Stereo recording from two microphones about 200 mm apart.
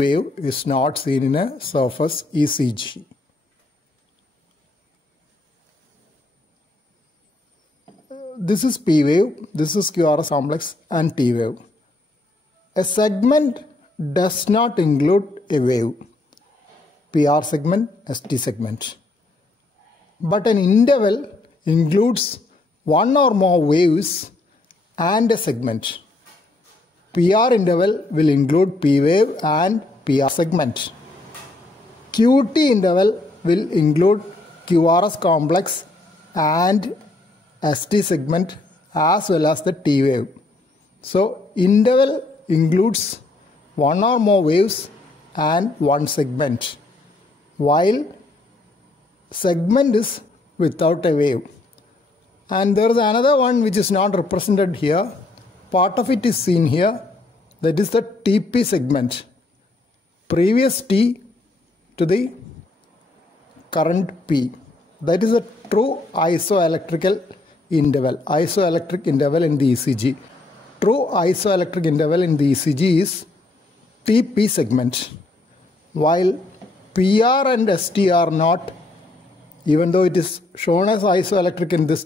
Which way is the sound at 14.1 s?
25° left (ahead or behind).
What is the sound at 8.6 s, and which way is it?
Speech, 25° left (ahead or behind).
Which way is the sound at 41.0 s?
25° left (ahead or behind).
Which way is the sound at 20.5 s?
40° left (ahead or behind).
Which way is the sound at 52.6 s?
25° left (ahead or behind).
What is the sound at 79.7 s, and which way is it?
Speech, 25° left (ahead or behind).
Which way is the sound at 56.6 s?
25° left (ahead or behind).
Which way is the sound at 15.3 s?
25° left (ahead or behind).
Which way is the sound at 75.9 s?
20° left (ahead or behind).